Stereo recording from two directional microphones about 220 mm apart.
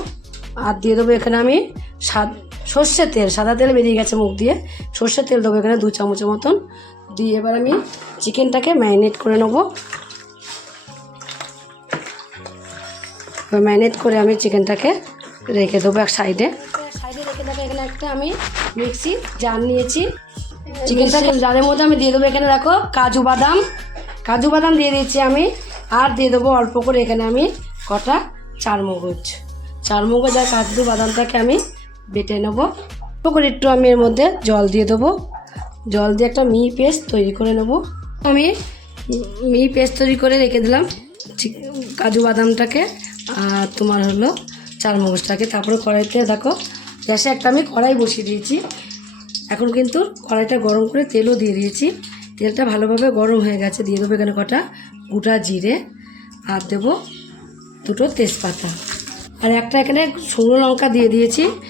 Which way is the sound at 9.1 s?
5° right (ahead or behind).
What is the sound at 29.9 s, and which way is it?
A woman's voice, 25° left (ahead or behind).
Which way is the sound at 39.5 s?
45° left (ahead or behind).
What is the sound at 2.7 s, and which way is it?
Speech, 15° left (ahead or behind).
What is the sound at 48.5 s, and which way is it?
Speech, 50° left (ahead or behind).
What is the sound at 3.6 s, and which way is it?
Speech, 5° left (ahead or behind).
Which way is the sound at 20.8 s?
20° left (ahead or behind).